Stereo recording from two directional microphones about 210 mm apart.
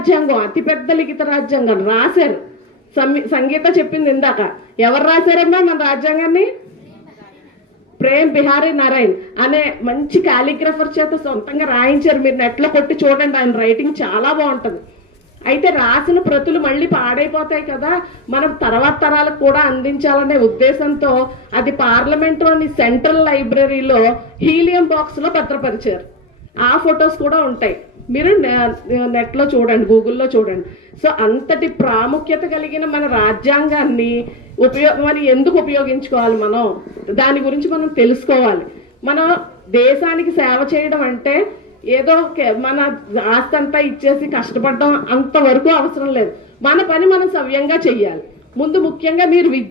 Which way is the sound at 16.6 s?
25° left (ahead or behind).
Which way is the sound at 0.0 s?
25° left (ahead or behind).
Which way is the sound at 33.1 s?
25° left (ahead or behind).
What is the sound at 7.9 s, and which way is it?
Speech, 25° left (ahead or behind).